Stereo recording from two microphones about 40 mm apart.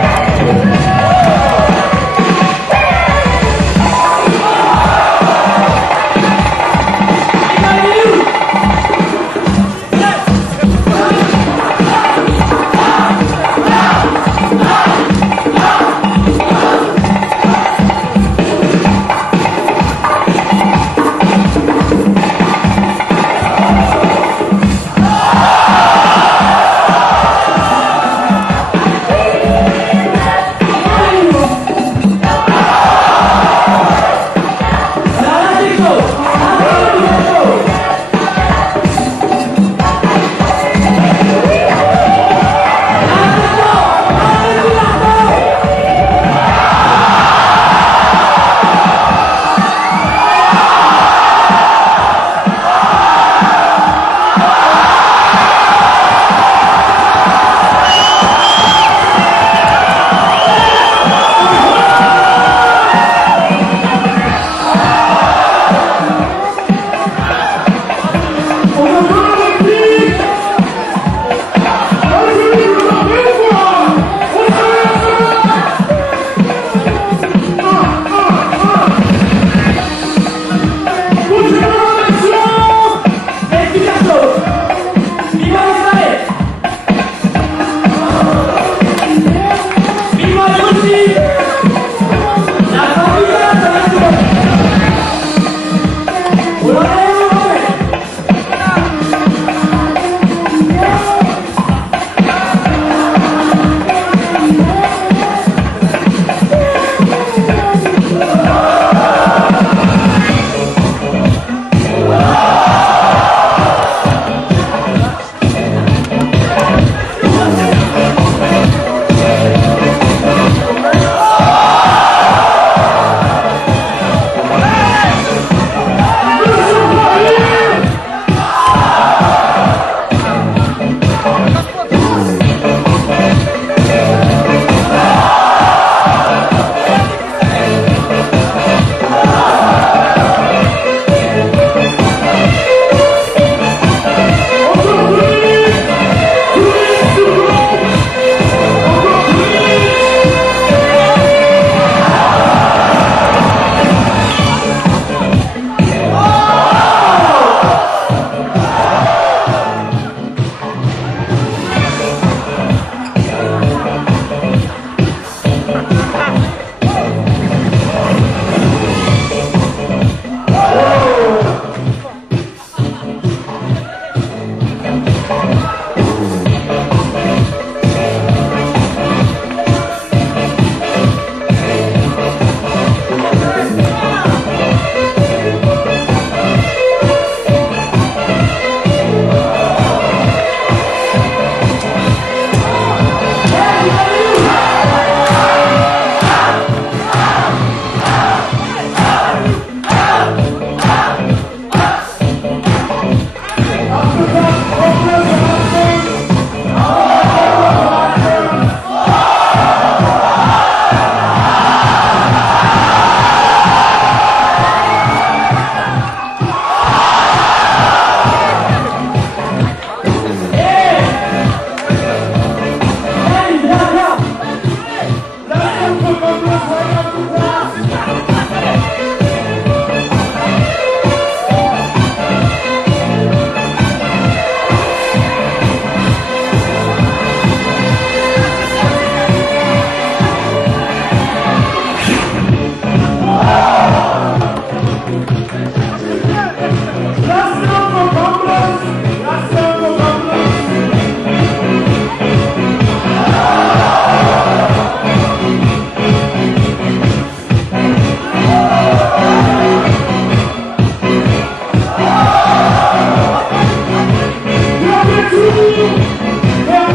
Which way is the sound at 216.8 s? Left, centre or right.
Centre.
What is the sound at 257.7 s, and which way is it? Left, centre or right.
Music, centre.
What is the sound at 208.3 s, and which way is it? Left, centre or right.
Crowd, centre.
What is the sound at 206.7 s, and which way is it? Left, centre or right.
Crowd, centre.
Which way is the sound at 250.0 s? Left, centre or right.
Centre.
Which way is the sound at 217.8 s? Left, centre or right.
Centre.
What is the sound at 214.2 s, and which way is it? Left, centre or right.
Music, centre.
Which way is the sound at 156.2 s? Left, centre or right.
Centre.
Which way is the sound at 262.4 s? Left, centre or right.
Centre.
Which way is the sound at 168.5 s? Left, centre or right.
Right.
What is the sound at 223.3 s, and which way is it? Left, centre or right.
Music, centre.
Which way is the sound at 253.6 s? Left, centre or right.
Centre.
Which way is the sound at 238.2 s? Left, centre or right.
Centre.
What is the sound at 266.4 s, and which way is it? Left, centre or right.
Music, centre.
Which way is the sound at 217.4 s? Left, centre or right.
Centre.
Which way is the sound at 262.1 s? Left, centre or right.
Centre.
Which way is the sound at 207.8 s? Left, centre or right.
Centre.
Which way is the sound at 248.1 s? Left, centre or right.
Centre.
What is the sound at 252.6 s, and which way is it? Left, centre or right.
Music, centre.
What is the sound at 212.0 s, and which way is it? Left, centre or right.
Music, centre.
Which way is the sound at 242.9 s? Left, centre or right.
Centre.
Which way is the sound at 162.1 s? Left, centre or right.
Centre.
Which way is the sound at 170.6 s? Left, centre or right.
Centre.